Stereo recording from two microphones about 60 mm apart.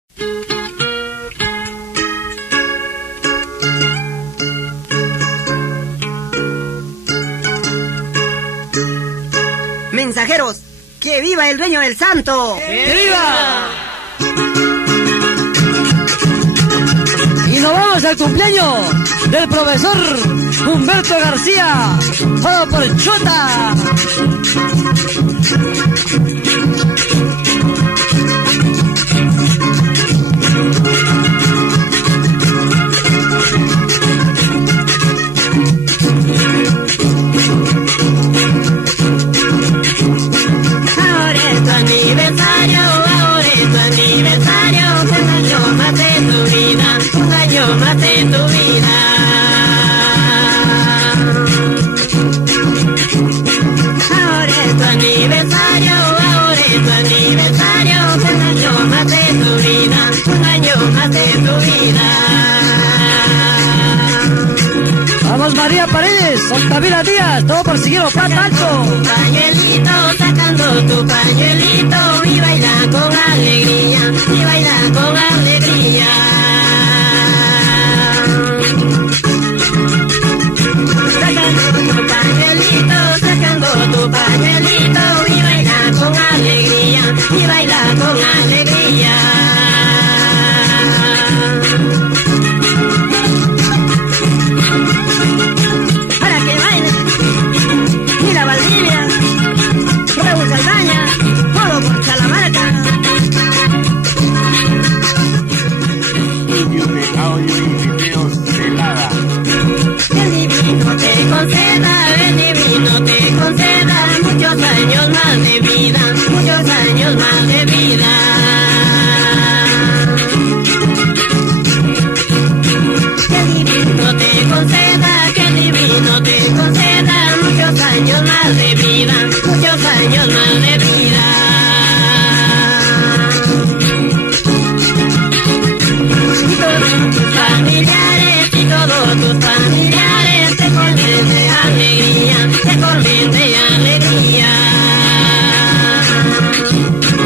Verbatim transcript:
Mensajeros, ¡que viva el dueño del santo! ¡Que viva! Y nos vamos al cumpleaños del profesor Humberto García, todo por Chota. Más de tu vida. Ahora es tu aniversario, ahora es tu aniversario, un año más de tu vida, un año más de tu vida. Vamos María Paredes, Octavila Díaz, todo por Siguero Plata Alto. Tu pañuelito, sacando tu pañuelito y baila con alegría, y baila con alegría. Tu pañuelito y baila con alegría, y baila con alegría. Para que baile, mira Valdivia, Raúl Saldaña, todo por Chalamarca. Estudio de audio y videos Celada. El divino te conceda, el divino te conceda muchos años más de vida, muchos años más de vida. Que el divino te conceda, que el divino te conceda muchos años más de vida, muchos años más de vida. Y todos tus familiares, y todos tus familiares te colmen de alegría, te colmen de alegría.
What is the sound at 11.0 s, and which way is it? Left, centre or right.
Speech, left.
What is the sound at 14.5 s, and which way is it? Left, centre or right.
Music, left.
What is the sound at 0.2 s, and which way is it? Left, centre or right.
Music, left.